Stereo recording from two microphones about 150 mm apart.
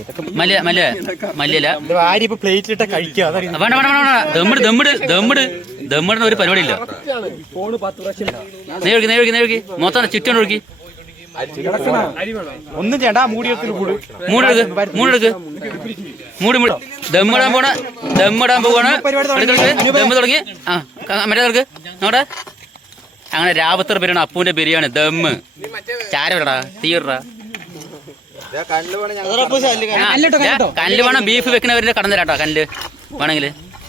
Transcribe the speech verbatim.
പ്ലേറ്റിലിട്ട കഴിക്കുക വേണ്ട വേണ്ട വേണ്ട ദമ്മിട് ദമ്മിട് ദമ്മിട് ദമ്മിടുന്ന ഒരു പരിപാടിയില്ല. നേഴ്ക്കി നേഴ്ക്കി നേഴ്ക്കി മൊത്തം ചുറ്റും ഒഴുക്കി ഒന്നും ചെയ്യണ്ട. മൂടിയെടുത്ത് മൂടെടുക്ക് മൂടെടുക്ക് മൂടി മൂടി ദമ്മിടാൻ പോണ ദമ്മിടാൻ പോവാണ്. ദമ്മ് തുടങ്ങി ആ മറ്റേ തുറക്ക് നോട്ടെ. അങ്ങനെ രാപത്ര പേരാണ് അപ്പൂന്റെ ബിരിയാണി ദമ്മ്. ചാരടാ തീയറാ കല്ല് വേണം. ബീഫ് വെക്കുന്നവരുടെ കടന്നു തരാട്ടോ കല്ല് വേണമെങ്കിൽ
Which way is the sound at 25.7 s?
20° left (ahead or behind).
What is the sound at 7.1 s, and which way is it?
Speech, 25° left (ahead or behind).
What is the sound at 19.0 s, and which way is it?
Speech, 20° right (ahead or behind).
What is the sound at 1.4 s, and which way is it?
Speech, centre (ahead or behind).